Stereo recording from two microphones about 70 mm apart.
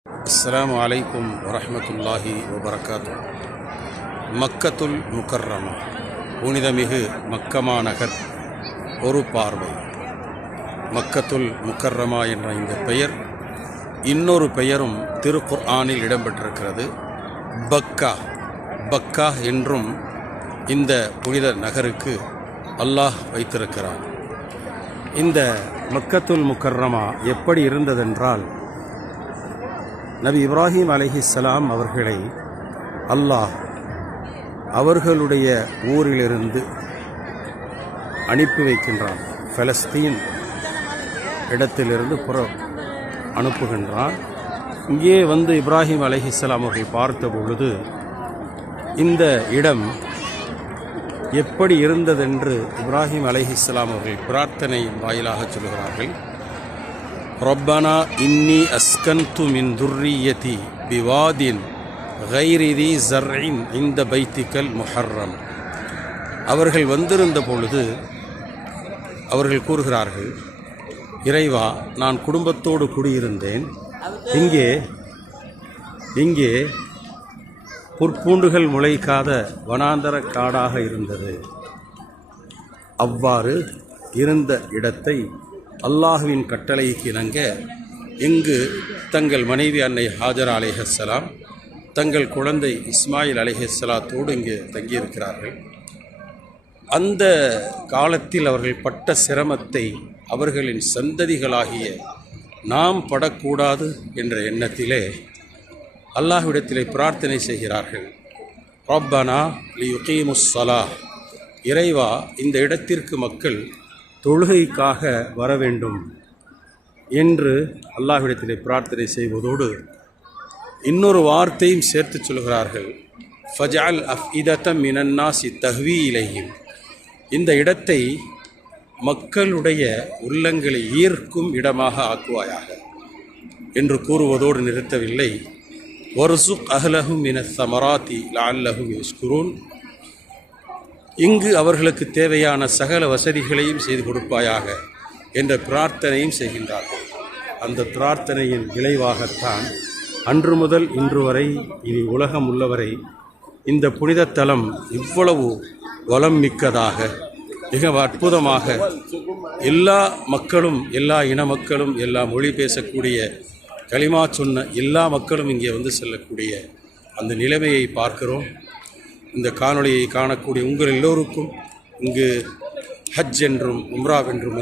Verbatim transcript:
السلام عليكم ورحمة الله وبركاته. மக்கத்துல் முக்கர்ரமா, புனிதமிகு மக்கமா நகர் ஒரு பார்வை. மக்கத்துல் முக்கர்ரமா என்ற இந்த பெயர் இன்னொரு பெயரும் திருக்குர்ஆனில் இடம்பெற்றிருக்கிறது. பக்கா பக்கா என்றும் இந்த புனித நகருக்கு அல்லாஹ் வைத்திருக்கிறான். இந்த மக்கத்துல் முக்கர்ரமா எப்படி இருந்ததென்றால், நபி இப்ராஹிம் அலைஹிஸ்ஸலாம் அவர்களை அல்லாஹ் அவர்களுடைய ஊரிலிருந்து அனுப்பி வைக்கின்றான். பலஸ்தீன் இடத்திலிருந்து புற அனுப்புகின்றான். இங்கே வந்து இப்ராஹிம் அலைஹிஸ்ஸலாம் அவர்கள் பார்த்த பொழுது இந்த இடம் எப்படி இருந்ததென்று இப்ராஹிம் அலைஹிஸ்ஸலாம் அவர்கள் பிரார்த்தனை வாயிலாக சொல்கிறார்கள். ரப்பனா இன்னி அஸ்கன்து மின் துர்ரியதி பிவாதின் கைரி தி ஸர்இன் இந்த பைத்திக்கல் முஹர்ரம். அவர்கள் வந்திருந்த பொழுது அவர்கள் கூறுகிறார்கள், இறைவா, நான் குடும்பத்தோடு குடியிருந்தேன். இங்கே இங்கே புற்பூண்டுகள் முளைக்காத வனாந்தர காடாக இருந்தது. அவ்வாறு இருந்த இடத்தை அல்லாஹுவின் கட்டளைக்கு இணங்க இங்கு தங்கள் மனைவி அன்னை ஹாஜரா அலைஹிஸ்ஸலாம் தங்கள் குழந்தை இஸ்மாயில் அலைஹிஸ்ஸலாத்தோடு இங்கே தங்கியிருக்கிறார்கள். அந்த காலத்தில் அவர்கள் பட்ட சிரமத்தை அவர்களின் சந்ததிகளாகிய நாம் படக்கூடாது என்ற எண்ணத்திலே அல்லாஹ்விடத்திலே பிரார்த்தனை செய்கிறார்கள். ரப்பனா லியுகீமுஸ் ஸலாஹ், இறைவா, இந்த இடத்திற்கு மக்கள் தொழுகைக்காக வர வேண்டும் என்று அல்லாஹ்விடத்திலே பிரார்த்தனை செய்வதோடு இன்னொரு வார்த்தையும் சேர்த்து சொல்கிறார்கள். ஃபஜஅல் அஃஇதத்தம் மினன்னாஸி தஹ்வி இலைஹிம், இந்த இடத்தை மக்களுடைய உள்ளங்களை ஈர்க்கும் இடமாக ஆக்குவாயாக என்று கூறுவதோடு நிறுத்தவில்லை. வர்ஸுக் அஹ்லஹும் மினஸ் ஸமராத்தி லஅல்லஹும் யஷ்குரூன், இங்கு அவர்களுக்கு தேவையான சகல வசதிகளையும் செய்து கொடுப்பாயாக என்ற பிரார்த்தனையும் செய்கின்றார்கள். அந்த பிரார்த்தனையின் விளைவாகத்தான் அன்று முதல் இன்று வரை இனி உலகம் உள்ளவரை இந்த புனித தலம் இவ்வளவு வளம் மிக்கதாக, மிக அற்புதமாக, எல்லா மக்களும், எல்லா இன மக்களும், எல்லா மொழி பேசக்கூடிய, கலிமா சொன்ன எல்லா மக்களும் இங்கே வந்து செல்லக்கூடிய அந்த நிலைமையை பார்க்கிறோம். இந்த காணொளியை காணக்கூடிய உங்கள் எல்லோருக்கும் இங்கு ஹஜ் என்றும் உம்ரா என்றும்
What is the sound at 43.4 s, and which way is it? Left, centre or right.
A man's voice, right.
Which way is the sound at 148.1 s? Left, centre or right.
Right.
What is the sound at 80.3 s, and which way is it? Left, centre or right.
A man's voice, right.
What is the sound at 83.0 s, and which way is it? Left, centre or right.
Speech, right.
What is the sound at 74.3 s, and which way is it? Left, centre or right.
Speech, right.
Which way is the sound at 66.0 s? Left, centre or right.
Centre.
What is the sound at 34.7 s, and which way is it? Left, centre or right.
A man's voice, right.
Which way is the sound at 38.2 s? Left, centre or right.
Right.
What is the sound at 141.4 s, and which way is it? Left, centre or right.
A man's voice, centre.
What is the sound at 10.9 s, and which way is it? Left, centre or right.
Speech, centre.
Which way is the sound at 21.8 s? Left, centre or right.
Centre.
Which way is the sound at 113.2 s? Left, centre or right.
Centre.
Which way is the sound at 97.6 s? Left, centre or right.
Centre.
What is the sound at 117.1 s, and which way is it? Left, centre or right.
Speech, centre.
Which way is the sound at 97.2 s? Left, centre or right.
Centre.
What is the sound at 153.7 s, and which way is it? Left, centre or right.
A man's voice, centre.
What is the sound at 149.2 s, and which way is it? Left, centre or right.
Speech, right.